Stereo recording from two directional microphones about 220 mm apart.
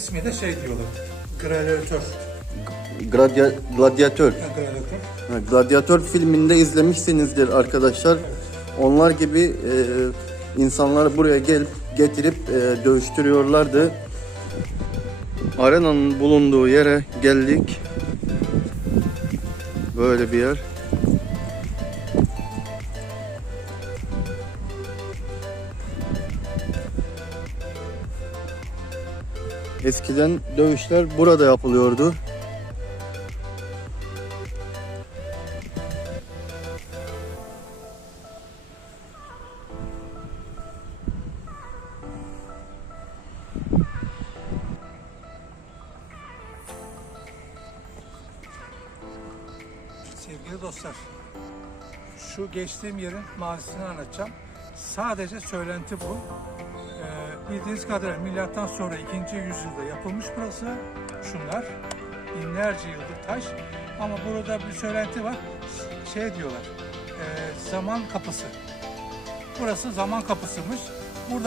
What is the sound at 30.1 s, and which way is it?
Speech, 25° left (ahead or behind).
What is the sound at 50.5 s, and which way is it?
Speech, centre (ahead or behind).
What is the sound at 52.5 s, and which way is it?
Speech, 5° right (ahead or behind).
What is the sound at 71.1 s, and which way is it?
Music, centre (ahead or behind).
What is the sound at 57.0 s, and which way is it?
Speech, 5° right (ahead or behind).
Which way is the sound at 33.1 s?
Centre (ahead or behind).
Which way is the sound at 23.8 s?
Centre (ahead or behind).